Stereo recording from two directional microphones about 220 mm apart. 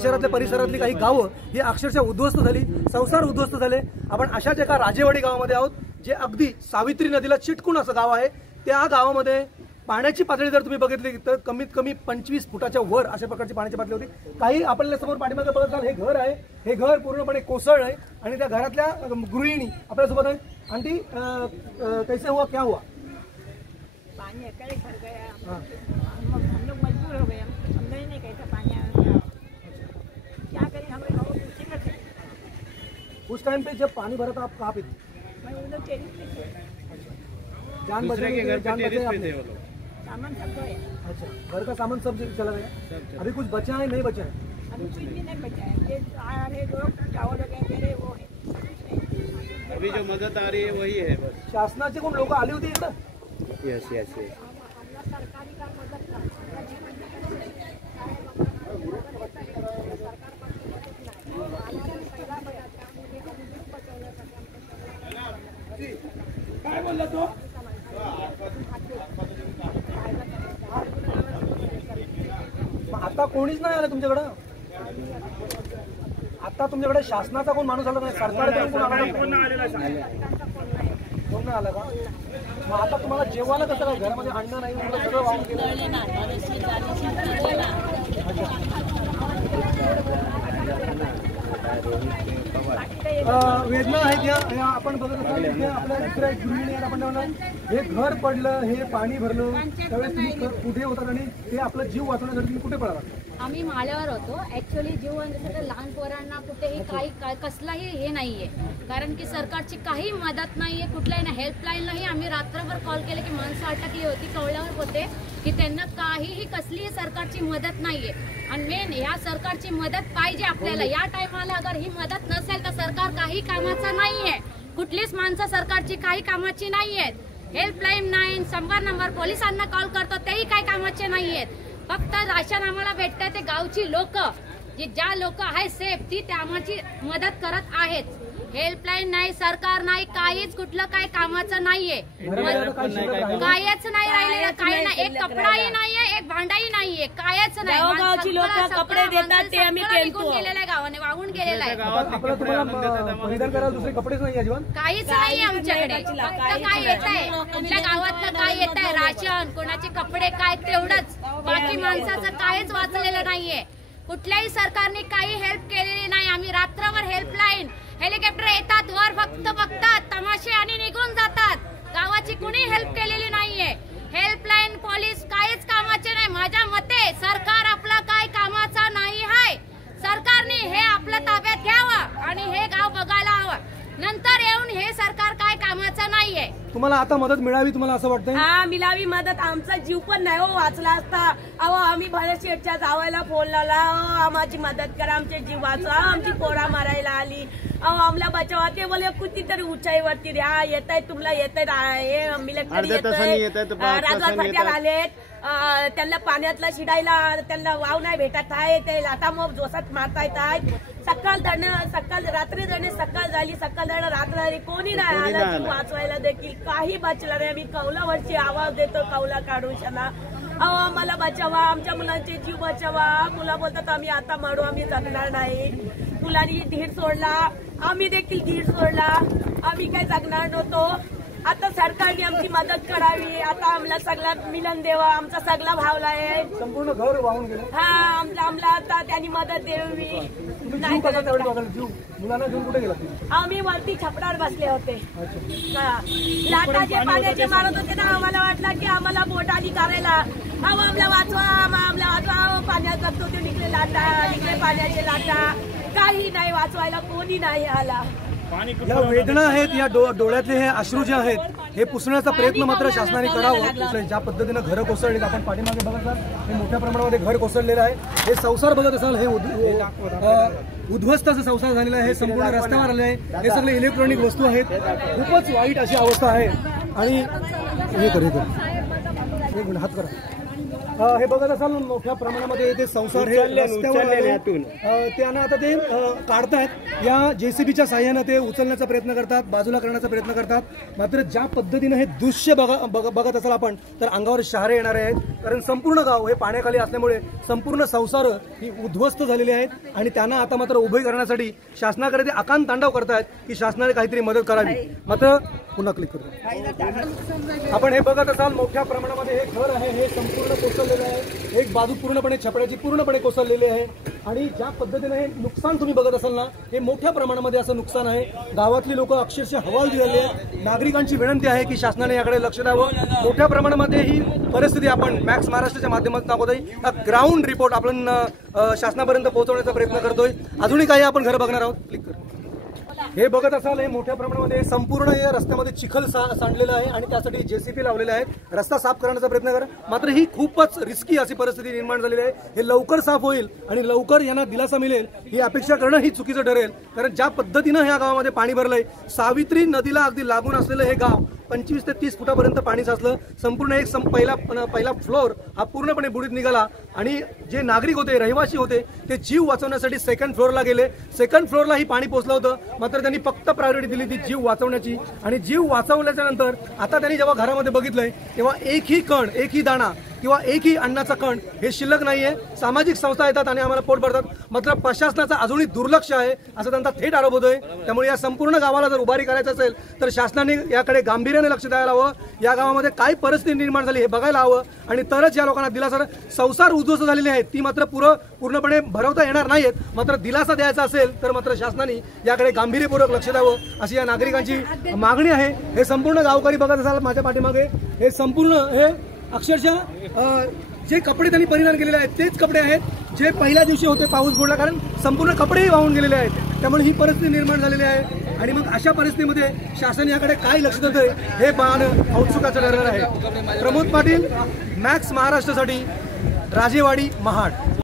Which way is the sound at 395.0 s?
5° left (ahead or behind).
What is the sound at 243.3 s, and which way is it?
Speech, 10° right (ahead or behind).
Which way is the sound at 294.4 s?
10° left (ahead or behind).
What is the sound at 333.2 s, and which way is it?
A man's voice, 5° left (ahead or behind).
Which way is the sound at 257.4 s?
10° right (ahead or behind).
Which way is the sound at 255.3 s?
10° right (ahead or behind).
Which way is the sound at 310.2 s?
40° left (ahead or behind).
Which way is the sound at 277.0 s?
25° left (ahead or behind).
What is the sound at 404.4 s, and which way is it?
Speech, 5° right (ahead or behind).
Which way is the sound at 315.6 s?
20° left (ahead or behind).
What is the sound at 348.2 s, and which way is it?
A man's voice, centre (ahead or behind).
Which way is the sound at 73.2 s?
5° left (ahead or behind).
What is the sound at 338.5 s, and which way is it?
A man's voice, 15° right (ahead or behind).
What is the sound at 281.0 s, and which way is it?
Speech, 10° left (ahead or behind).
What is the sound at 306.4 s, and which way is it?
A man's voice, 35° left (ahead or behind).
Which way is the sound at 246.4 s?
10° right (ahead or behind).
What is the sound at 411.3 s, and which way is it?
Speech, centre (ahead or behind).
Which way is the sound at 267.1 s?
10° right (ahead or behind).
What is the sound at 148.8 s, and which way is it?
Speech, 30° right (ahead or behind).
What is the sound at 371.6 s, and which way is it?
Speech, centre (ahead or behind).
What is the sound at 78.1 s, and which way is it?
A man's voice, 50° right (ahead or behind).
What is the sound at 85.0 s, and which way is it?
Speech, 25° right (ahead or behind).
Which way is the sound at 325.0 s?
5° right (ahead or behind).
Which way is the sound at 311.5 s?
25° left (ahead or behind).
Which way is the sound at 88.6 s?
25° right (ahead or behind).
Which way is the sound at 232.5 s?
10° right (ahead or behind).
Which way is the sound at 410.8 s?
15° left (ahead or behind).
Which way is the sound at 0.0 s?
5° left (ahead or behind).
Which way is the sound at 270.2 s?
45° right (ahead or behind).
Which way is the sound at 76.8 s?
5° left (ahead or behind).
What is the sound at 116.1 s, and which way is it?
A woman's voice, centre (ahead or behind).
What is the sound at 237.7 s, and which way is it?
Speech, 10° right (ahead or behind).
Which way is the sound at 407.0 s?
40° left (ahead or behind).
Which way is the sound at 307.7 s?
5° left (ahead or behind).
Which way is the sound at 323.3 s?
5° right (ahead or behind).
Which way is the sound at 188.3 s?
5° right (ahead or behind).